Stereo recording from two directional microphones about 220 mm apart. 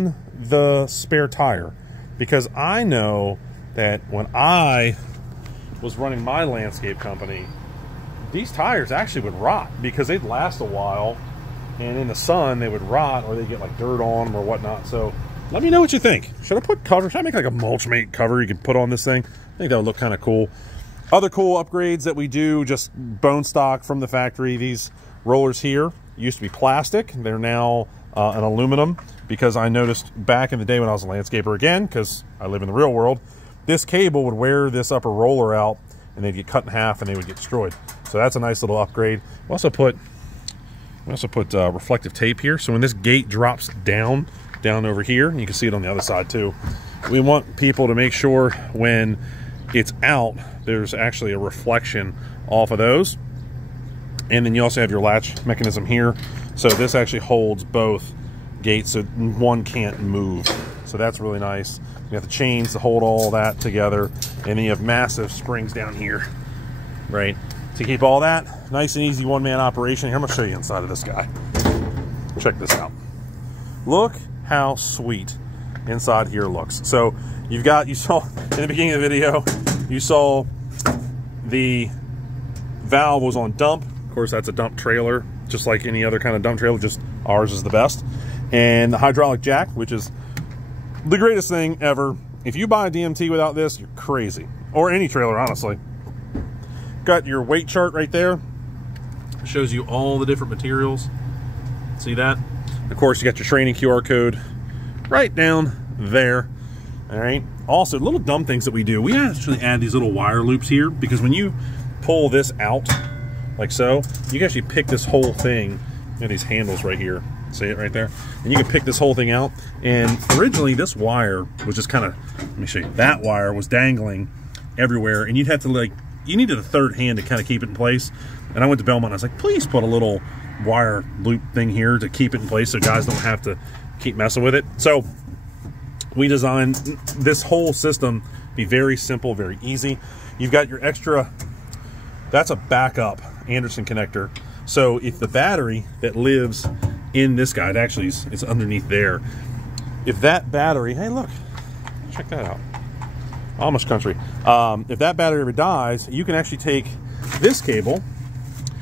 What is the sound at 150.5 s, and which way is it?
Speech, 10° right (ahead or behind).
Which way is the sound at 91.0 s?
5° left (ahead or behind).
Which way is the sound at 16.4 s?
10° left (ahead or behind).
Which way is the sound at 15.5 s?
35° left (ahead or behind).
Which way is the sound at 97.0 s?
10° left (ahead or behind).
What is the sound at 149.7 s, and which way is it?
Vehicle, 5° left (ahead or behind).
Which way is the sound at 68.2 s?
15° left (ahead or behind).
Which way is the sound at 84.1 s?
10° left (ahead or behind).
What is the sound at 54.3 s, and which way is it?
Speech, 5° left (ahead or behind).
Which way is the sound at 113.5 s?
Centre (ahead or behind).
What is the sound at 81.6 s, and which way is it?
Speech, 25° left (ahead or behind).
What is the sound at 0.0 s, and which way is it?
Speech, 15° left (ahead or behind).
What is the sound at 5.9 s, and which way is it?
Speech, 10° left (ahead or behind).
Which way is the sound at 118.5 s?
15° left (ahead or behind).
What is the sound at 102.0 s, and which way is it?
Vehicle, 5° right (ahead or behind).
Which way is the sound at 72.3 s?
20° left (ahead or behind).